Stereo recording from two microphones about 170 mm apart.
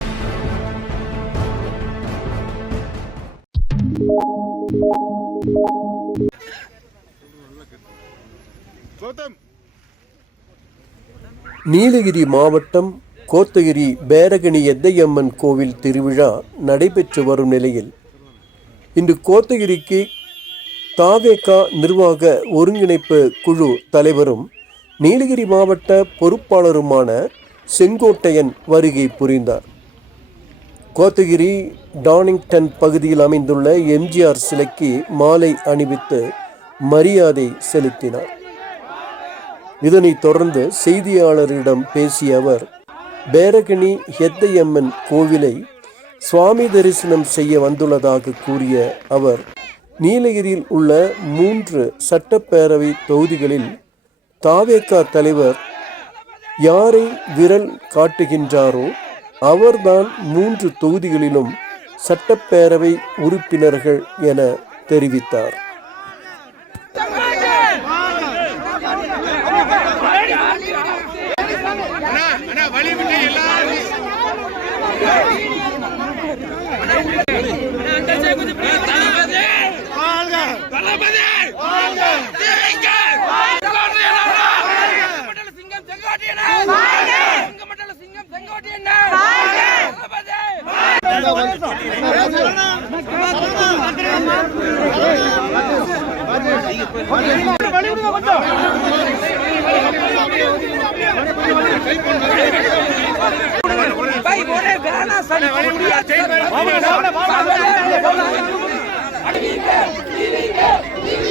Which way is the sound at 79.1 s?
60° left (ahead or behind).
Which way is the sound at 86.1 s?
75° left (ahead or behind).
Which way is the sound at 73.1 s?
55° left (ahead or behind).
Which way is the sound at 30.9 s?
20° right (ahead or behind).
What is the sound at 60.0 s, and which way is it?
Speech, 35° right (ahead or behind).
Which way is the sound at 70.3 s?
40° right (ahead or behind).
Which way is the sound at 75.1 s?
50° left (ahead or behind).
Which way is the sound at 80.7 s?
55° left (ahead or behind).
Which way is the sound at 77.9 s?
90° left.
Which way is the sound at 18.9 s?
20° right (ahead or behind).